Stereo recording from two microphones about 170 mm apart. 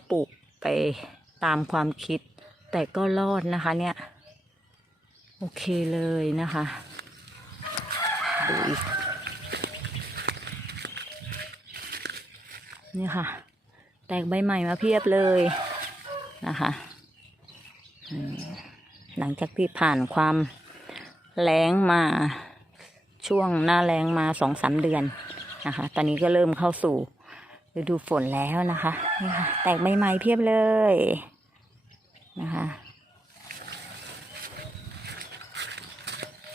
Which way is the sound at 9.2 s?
75° right (ahead or behind).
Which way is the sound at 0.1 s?
Centre (ahead or behind).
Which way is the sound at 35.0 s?
80° right.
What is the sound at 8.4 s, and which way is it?
Chicken, 15° right (ahead or behind).